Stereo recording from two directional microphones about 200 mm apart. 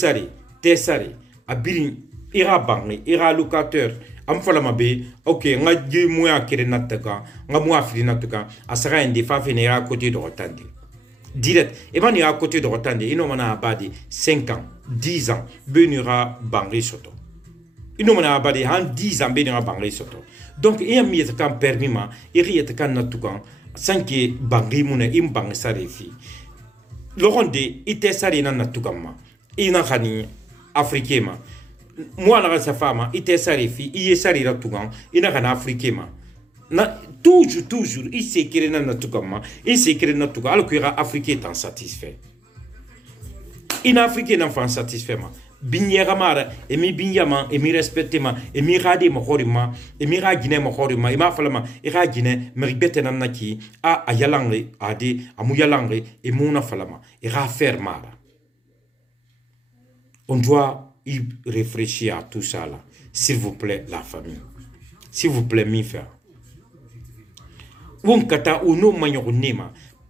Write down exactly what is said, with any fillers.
sari tesari abiri ira bangi ira locateur am fala mabe ok nga je moya kere nataka nga moya fili nataka asara indi fa fini ira côté de rotandi direct et man ira côté de rotandi ino mana abadi cinq ans dix ans benira bangi soto ino mana abadi han dix ans benira bangi soto donc e mi yeta kan permis ma iri yeta kan natukan sanke bangi muna im bangi sare fi loronde ite sare na natukan ma ina khani africain ma moi na sa femme ite sare fi iye sare ra tukan ina khana africain ma na toujours toujours il se kire na natukan ma il se kire na tukan alors que ra africain tan satisfait ina africain na fan satisfait ma binyera mara emi binyama emi respectema emi rade mo horima emi ra gine mo horima ema falama ira gine meribete nan naki a ayalange ade amu yalange emuna falama ira faire mara. On doit y réfléchir à tout ça là, s'il vous plaît la famille, s'il vous plaît mi frère. Won kata uno manyo nema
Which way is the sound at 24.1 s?
35° right (ahead or behind).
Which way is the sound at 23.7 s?
10° left (ahead or behind).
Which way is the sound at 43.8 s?
10° left (ahead or behind).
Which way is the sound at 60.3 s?
10° left (ahead or behind).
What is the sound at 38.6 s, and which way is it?
Speech, 10° left (ahead or behind).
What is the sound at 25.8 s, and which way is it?
Speech, 35° right (ahead or behind).